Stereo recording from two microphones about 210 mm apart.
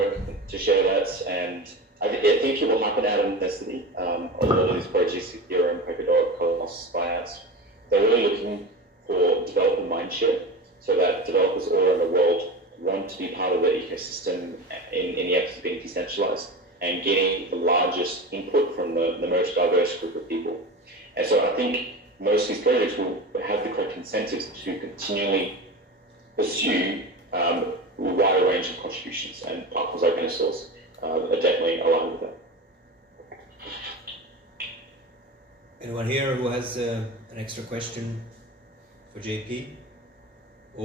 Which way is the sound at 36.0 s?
25° right (ahead or behind).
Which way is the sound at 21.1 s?
45° right (ahead or behind).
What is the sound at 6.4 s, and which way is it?
Music, 45° right (ahead or behind).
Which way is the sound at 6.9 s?
50° right (ahead or behind).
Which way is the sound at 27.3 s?
45° right (ahead or behind).